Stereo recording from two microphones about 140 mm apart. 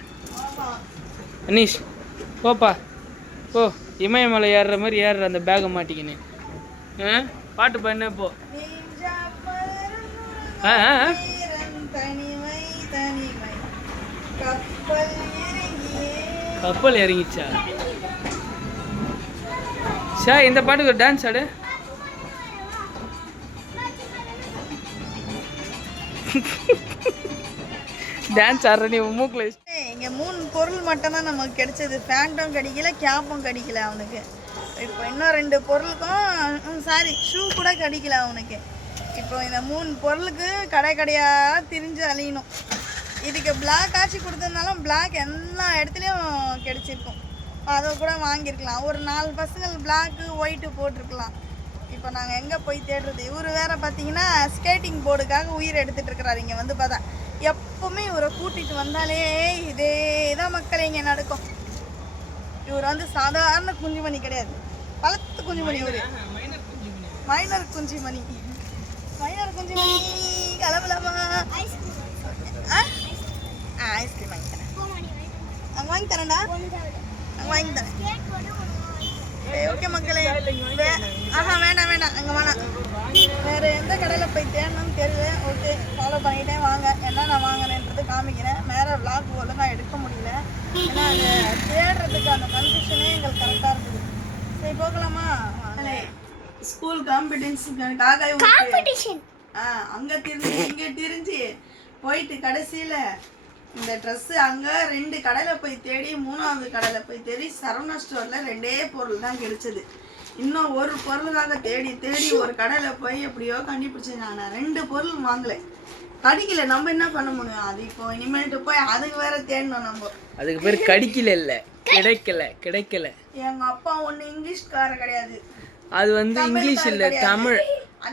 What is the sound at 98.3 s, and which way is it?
A child's voice, 60° left (ahead or behind).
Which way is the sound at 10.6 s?
Centre (ahead or behind).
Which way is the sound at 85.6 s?
15° right (ahead or behind).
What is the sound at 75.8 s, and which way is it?
A woman's voice, 25° right (ahead or behind).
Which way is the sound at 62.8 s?
10° right (ahead or behind).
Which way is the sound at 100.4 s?
20° left (ahead or behind).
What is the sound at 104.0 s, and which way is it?
A woman's voice, 35° left (ahead or behind).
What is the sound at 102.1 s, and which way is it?
A woman's voice, 35° left (ahead or behind).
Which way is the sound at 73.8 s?
5° right (ahead or behind).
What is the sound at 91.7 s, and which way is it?
Speech, 15° right (ahead or behind).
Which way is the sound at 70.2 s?
5° left (ahead or behind).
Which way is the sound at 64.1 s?
10° left (ahead or behind).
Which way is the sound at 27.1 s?
Centre (ahead or behind).